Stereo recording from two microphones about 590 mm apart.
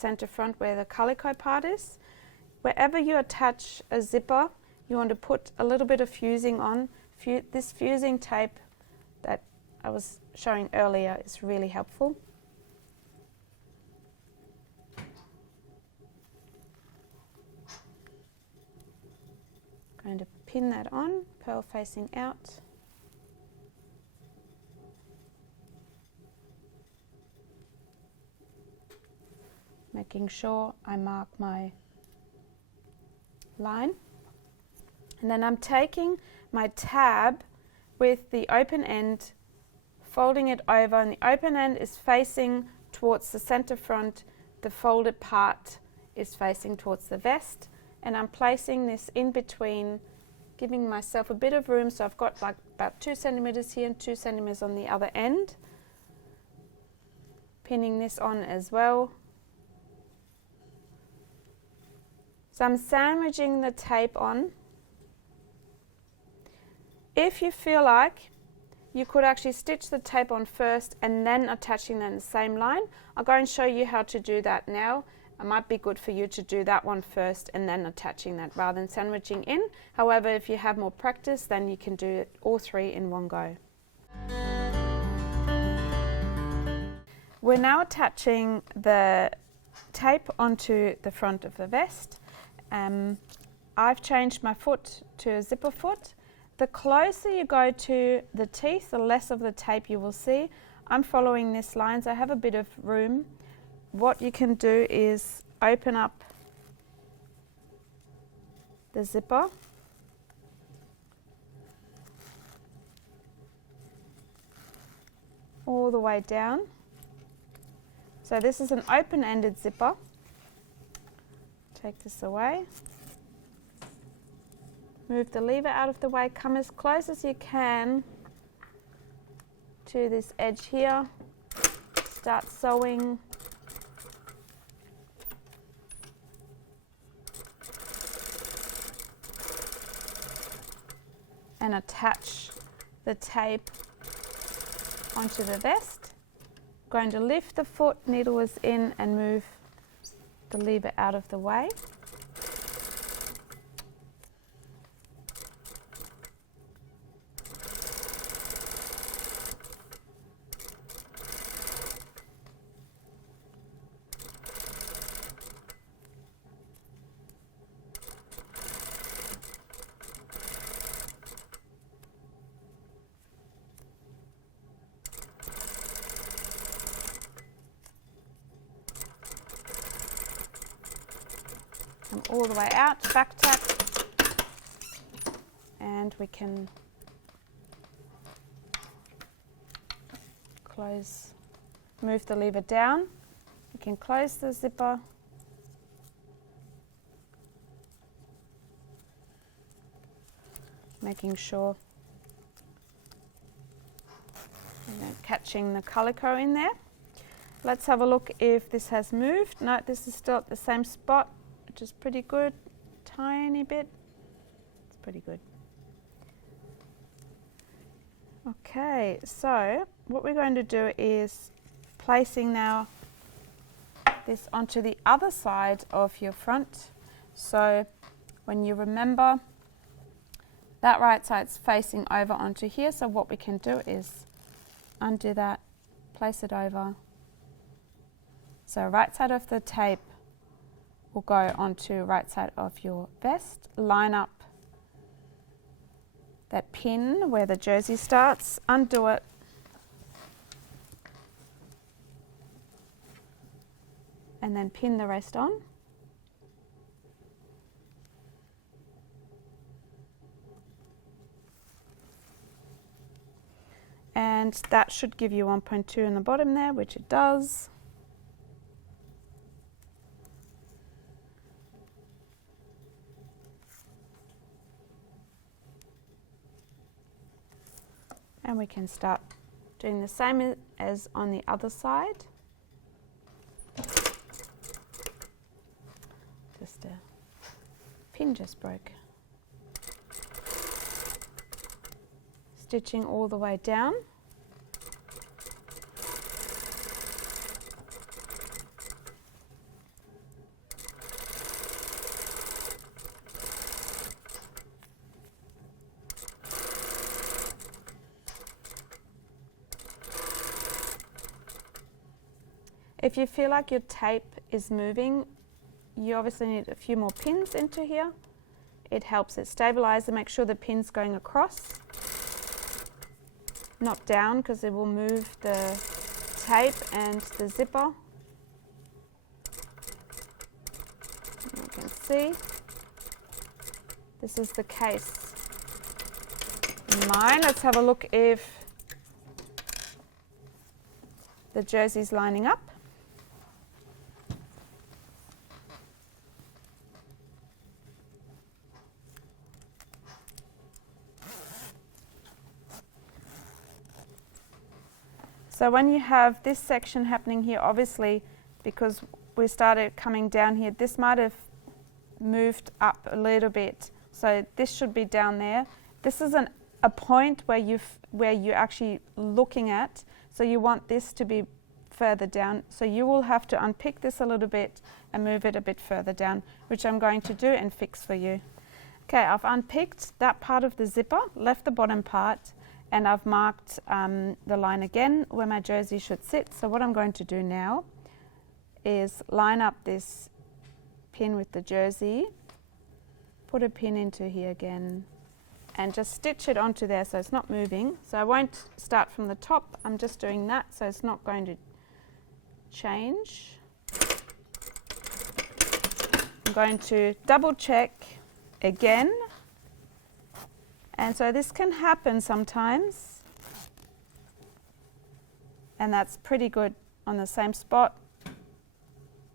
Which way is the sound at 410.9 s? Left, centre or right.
Right.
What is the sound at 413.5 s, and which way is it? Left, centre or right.
Zipper, right.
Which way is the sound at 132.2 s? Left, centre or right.
Right.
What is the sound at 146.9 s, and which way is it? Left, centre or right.
Speech, right.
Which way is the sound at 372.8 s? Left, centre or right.
Right.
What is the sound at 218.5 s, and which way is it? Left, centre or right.
A woman's voice, right.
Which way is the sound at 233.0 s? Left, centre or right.
Right.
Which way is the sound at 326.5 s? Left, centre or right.
Right.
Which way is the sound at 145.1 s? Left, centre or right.
Right.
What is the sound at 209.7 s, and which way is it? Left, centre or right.
A woman's voice, right.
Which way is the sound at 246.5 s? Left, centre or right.
Right.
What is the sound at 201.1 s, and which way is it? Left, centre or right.
Speech, right.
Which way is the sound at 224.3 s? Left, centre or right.
Right.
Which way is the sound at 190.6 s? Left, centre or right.
Right.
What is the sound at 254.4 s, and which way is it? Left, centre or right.
Speech, right.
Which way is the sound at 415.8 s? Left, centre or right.
Right.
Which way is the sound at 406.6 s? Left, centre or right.
Right.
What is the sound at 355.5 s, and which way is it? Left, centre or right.
A woman's voice, right.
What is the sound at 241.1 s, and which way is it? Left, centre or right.
A woman's voice, right.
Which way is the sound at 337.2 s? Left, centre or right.
Right.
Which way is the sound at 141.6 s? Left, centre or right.
Right.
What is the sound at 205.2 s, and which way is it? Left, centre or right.
A woman's voice, right.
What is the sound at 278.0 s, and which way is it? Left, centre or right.
Chopping, right.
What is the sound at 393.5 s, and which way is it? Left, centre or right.
A woman's voice, right.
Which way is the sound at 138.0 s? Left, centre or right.
Right.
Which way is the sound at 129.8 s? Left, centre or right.
Right.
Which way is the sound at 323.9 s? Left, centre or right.
Right.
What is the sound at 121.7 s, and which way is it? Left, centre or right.
A woman's voice, right.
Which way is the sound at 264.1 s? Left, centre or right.
Right.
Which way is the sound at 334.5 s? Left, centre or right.
Right.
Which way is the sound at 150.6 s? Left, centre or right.
Right.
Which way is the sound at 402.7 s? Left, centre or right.
Right.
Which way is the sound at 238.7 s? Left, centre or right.
Right.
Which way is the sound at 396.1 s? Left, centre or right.
Right.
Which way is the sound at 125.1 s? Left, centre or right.
Right.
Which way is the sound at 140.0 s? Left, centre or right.
Right.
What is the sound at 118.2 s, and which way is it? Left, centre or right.
A woman's voice, right.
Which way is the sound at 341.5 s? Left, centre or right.
Right.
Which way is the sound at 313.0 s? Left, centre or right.
Right.